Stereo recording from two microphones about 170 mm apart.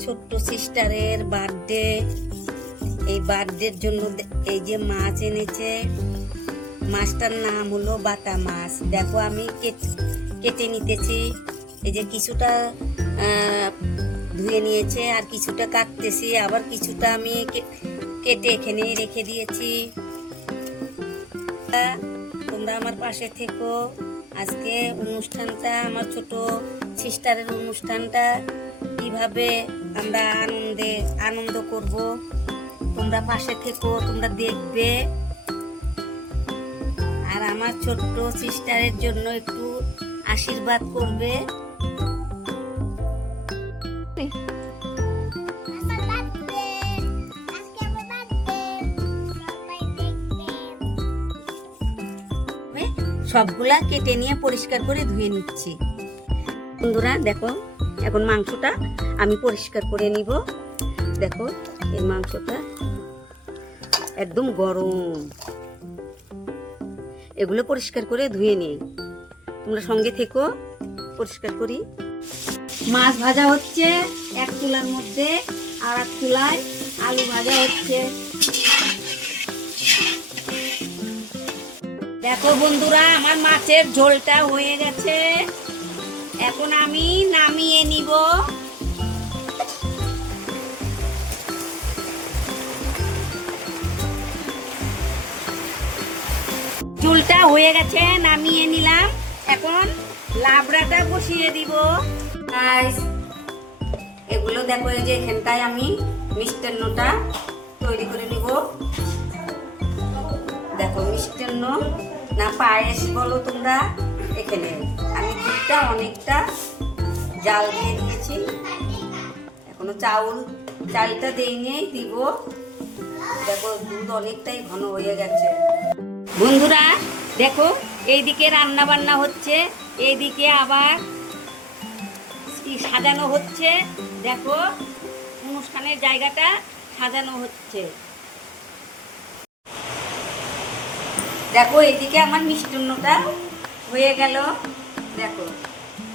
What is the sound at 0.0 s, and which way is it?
Music, 50° right (ahead or behind).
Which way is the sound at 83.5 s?
50° right (ahead or behind).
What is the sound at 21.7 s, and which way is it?
Speech, 65° right (ahead or behind).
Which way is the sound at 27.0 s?
70° right (ahead or behind).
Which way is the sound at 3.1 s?
65° right (ahead or behind).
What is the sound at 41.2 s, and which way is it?
Speech, 90° right.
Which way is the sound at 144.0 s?
10° right (ahead or behind).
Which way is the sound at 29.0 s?
65° right (ahead or behind).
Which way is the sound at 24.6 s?
65° right (ahead or behind).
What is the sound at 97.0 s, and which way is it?
Speech, 50° right (ahead or behind).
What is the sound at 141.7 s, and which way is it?
A woman's voice, 15° right (ahead or behind).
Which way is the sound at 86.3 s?
50° right (ahead or behind).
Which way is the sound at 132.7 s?
40° right (ahead or behind).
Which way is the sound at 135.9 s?
40° right (ahead or behind).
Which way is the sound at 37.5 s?
70° right (ahead or behind).